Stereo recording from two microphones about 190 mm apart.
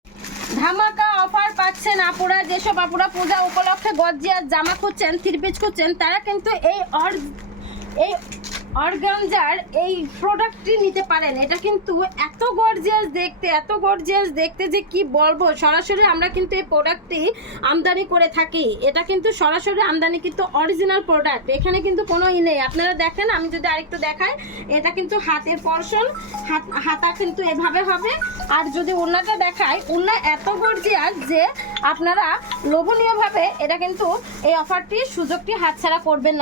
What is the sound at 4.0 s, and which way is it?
A woman's voice, 50° right (ahead or behind).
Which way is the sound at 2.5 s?
35° right (ahead or behind).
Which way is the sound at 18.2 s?
70° right (ahead or behind).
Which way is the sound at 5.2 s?
70° right (ahead or behind).